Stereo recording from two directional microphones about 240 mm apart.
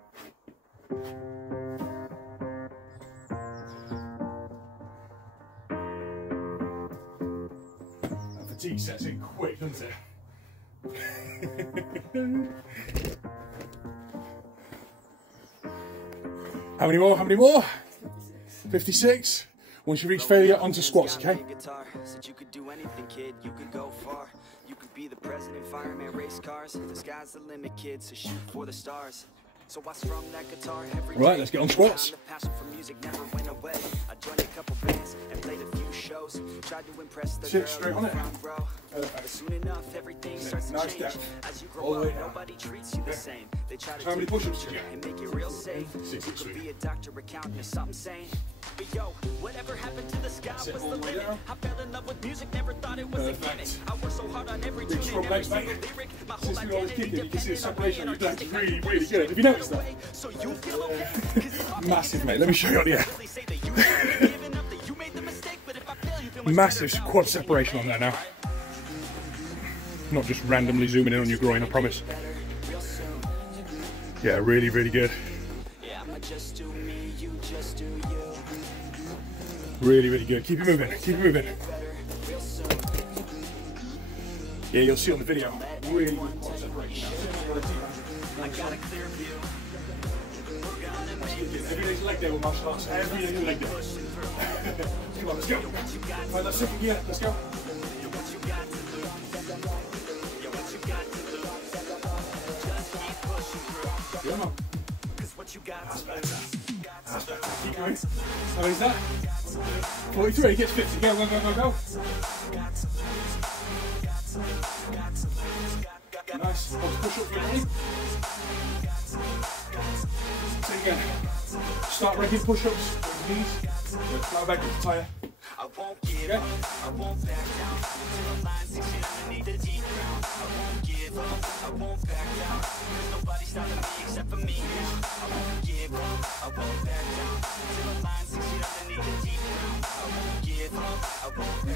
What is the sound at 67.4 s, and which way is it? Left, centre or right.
Speech, centre.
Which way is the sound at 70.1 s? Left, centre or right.
Centre.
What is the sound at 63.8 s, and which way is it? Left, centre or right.
Music, centre.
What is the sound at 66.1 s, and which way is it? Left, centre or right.
Music, centre.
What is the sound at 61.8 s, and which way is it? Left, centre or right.
Speech, right.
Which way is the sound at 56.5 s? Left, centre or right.
Centre.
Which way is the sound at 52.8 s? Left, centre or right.
Centre.